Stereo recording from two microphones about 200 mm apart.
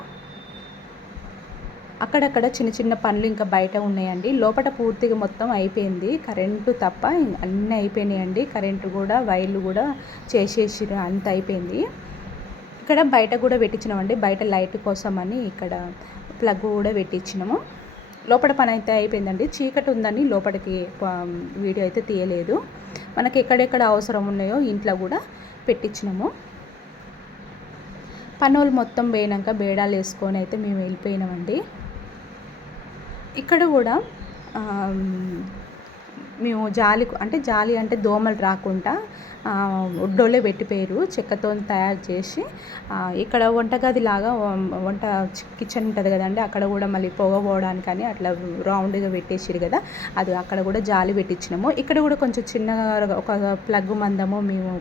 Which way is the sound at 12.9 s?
15° left (ahead or behind).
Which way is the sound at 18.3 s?
20° left (ahead or behind).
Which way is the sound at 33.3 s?
20° left (ahead or behind).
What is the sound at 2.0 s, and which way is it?
A woman's voice, 15° left (ahead or behind).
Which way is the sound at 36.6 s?
15° left (ahead or behind).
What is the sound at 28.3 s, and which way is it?
A woman's voice, 20° left (ahead or behind).